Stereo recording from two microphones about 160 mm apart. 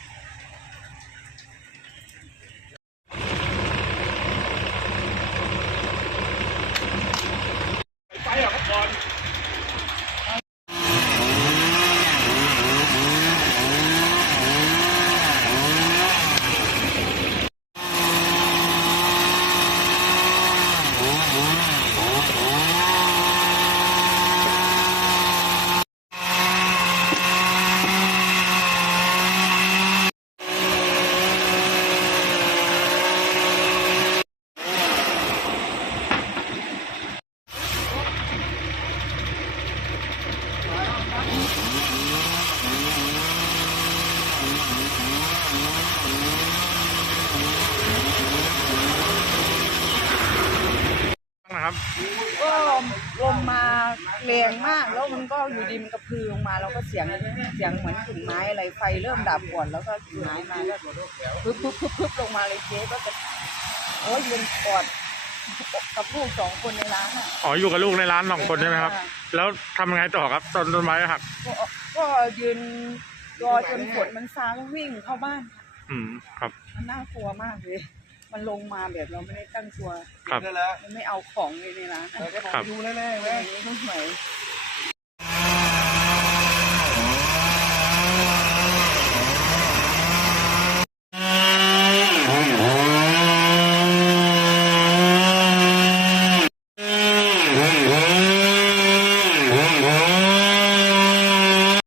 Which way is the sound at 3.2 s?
45° left (ahead or behind).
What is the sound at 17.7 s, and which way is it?
Vehicle, 20° left (ahead or behind).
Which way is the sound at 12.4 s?
20° left (ahead or behind).